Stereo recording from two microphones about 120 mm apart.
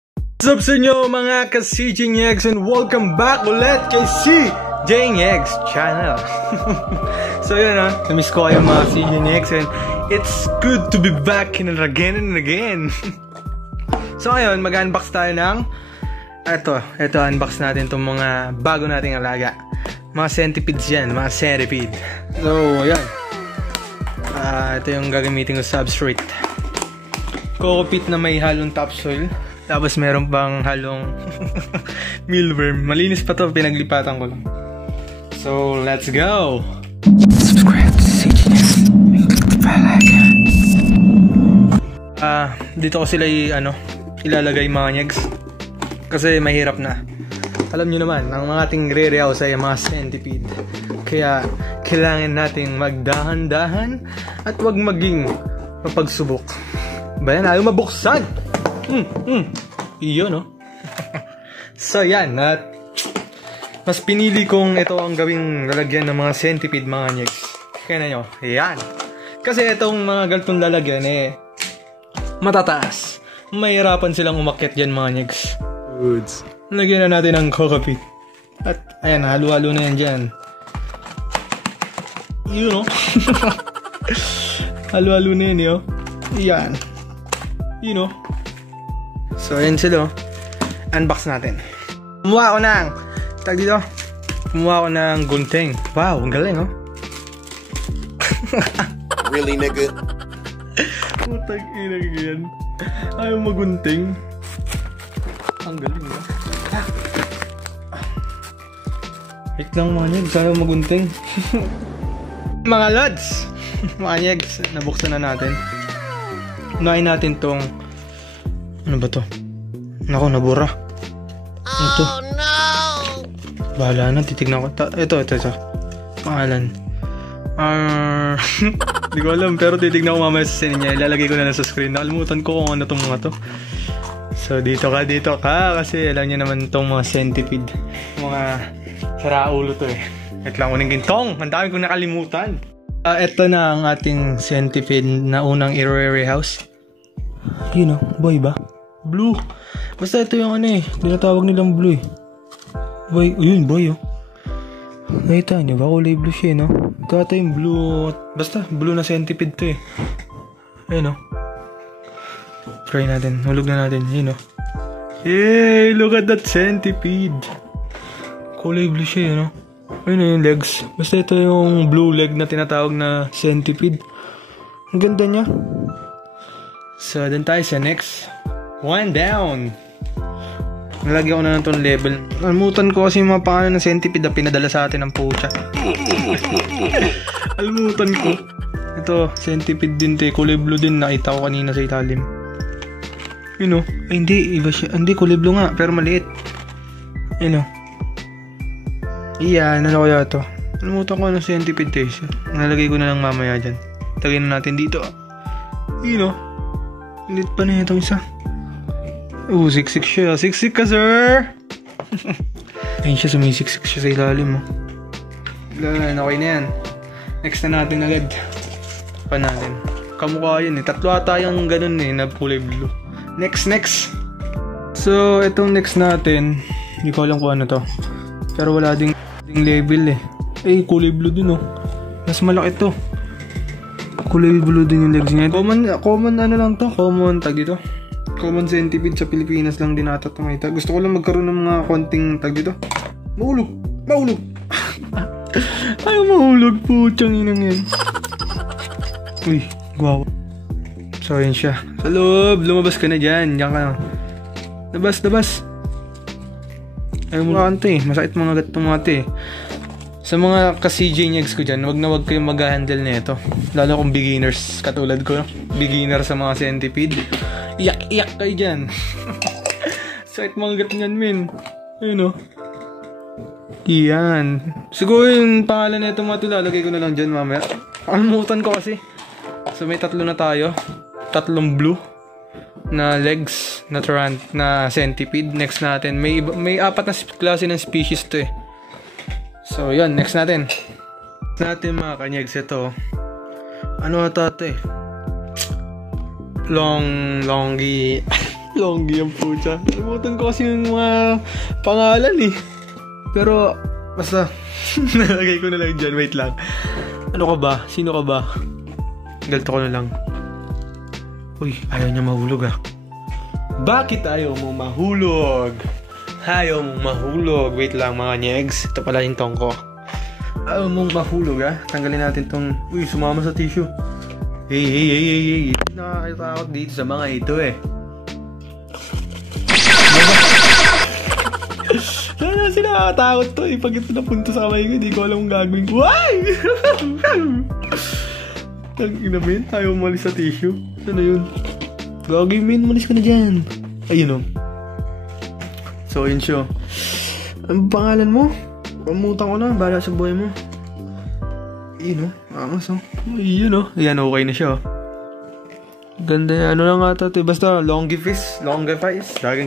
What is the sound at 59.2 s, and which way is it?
A man's voice, 60° left (ahead or behind).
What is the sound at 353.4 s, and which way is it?
Speech, 75° left (ahead or behind).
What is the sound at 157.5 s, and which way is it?
Music, 80° left.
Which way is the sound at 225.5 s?
25° left (ahead or behind).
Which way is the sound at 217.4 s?
50° left (ahead or behind).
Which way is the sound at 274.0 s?
20° left (ahead or behind).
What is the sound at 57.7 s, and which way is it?
Speech, 40° left (ahead or behind).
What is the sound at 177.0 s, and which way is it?
Speech, 35° left (ahead or behind).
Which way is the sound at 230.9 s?
65° left (ahead or behind).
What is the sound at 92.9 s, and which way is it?
Music, 25° left (ahead or behind).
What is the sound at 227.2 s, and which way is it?
Speech, 50° left (ahead or behind).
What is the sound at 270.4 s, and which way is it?
A man's voice, 50° left (ahead or behind).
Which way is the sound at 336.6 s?
15° left (ahead or behind).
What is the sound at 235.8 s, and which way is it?
Speech, 40° left (ahead or behind).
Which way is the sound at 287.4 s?
5° left (ahead or behind).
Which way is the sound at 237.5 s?
45° left (ahead or behind).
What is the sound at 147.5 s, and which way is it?
Speech, 60° left (ahead or behind).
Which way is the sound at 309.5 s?
25° left (ahead or behind).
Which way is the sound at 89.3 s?
30° left (ahead or behind).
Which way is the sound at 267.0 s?
40° left (ahead or behind).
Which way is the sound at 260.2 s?
35° left (ahead or behind).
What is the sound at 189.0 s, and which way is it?
Speech, 30° left (ahead or behind).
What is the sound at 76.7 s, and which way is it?
Speech, 50° left (ahead or behind).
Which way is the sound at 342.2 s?
90° left.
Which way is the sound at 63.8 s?
40° left (ahead or behind).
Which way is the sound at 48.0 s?
35° left (ahead or behind).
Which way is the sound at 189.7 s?
40° left (ahead or behind).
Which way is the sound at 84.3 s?
65° left (ahead or behind).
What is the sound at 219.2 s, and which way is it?
Speech, 40° left (ahead or behind).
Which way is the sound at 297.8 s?
40° left (ahead or behind).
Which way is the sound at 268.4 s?
45° left (ahead or behind).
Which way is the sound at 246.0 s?
45° left (ahead or behind).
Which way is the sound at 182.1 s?
35° left (ahead or behind).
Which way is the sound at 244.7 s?
35° left (ahead or behind).